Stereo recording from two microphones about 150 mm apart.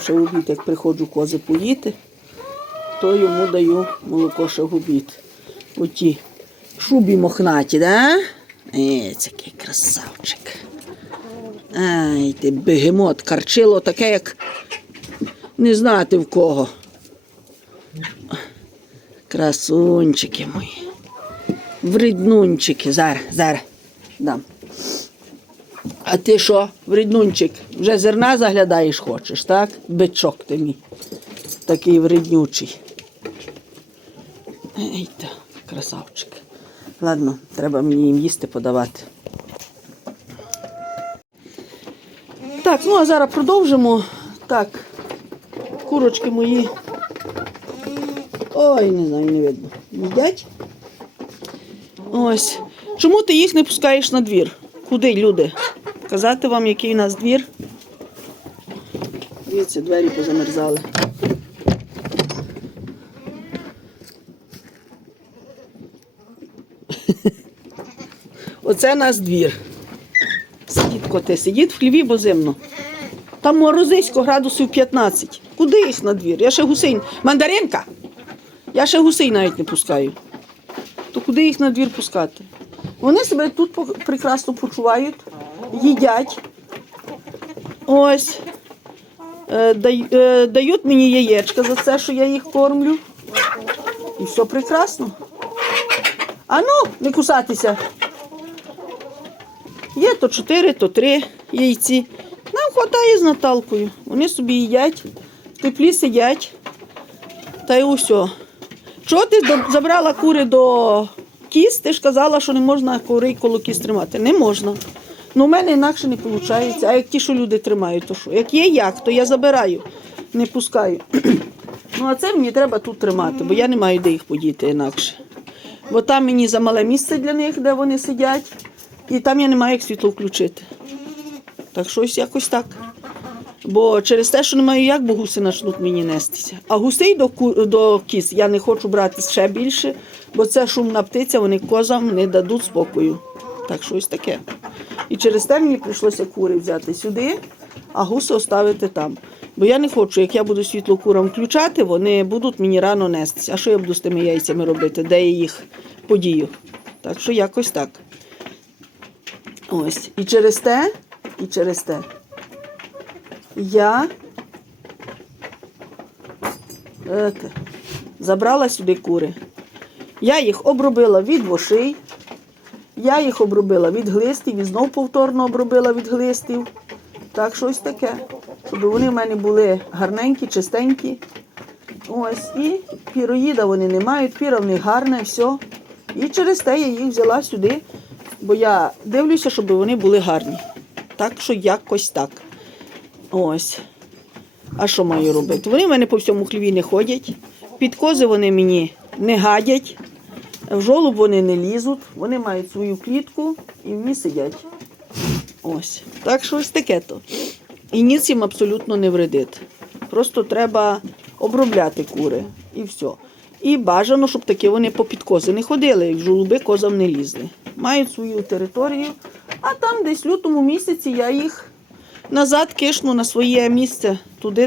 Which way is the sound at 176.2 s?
15° right (ahead or behind).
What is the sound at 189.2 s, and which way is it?
Speech, 10° right (ahead or behind).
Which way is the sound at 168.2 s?
15° right (ahead or behind).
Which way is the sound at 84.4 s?
20° left (ahead or behind).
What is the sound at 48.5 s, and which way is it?
Speech, 30° left (ahead or behind).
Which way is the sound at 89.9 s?
10° right (ahead or behind).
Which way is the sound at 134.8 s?
5° right (ahead or behind).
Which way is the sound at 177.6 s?
10° left (ahead or behind).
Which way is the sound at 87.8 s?
10° right (ahead or behind).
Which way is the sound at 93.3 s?
35° right (ahead or behind).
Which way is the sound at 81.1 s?
15° right (ahead or behind).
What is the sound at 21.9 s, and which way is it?
Speech, 5° right (ahead or behind).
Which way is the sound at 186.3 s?
25° left (ahead or behind).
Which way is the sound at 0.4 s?
15° right (ahead or behind).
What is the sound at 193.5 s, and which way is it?
Speech, 10° right (ahead or behind).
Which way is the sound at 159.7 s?
15° right (ahead or behind).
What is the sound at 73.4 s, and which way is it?
A woman's voice, 10° right (ahead or behind).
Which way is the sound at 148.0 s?
15° right (ahead or behind).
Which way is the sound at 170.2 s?
5° right (ahead or behind).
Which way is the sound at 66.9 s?
25° left (ahead or behind).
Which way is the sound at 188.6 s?
25° left (ahead or behind).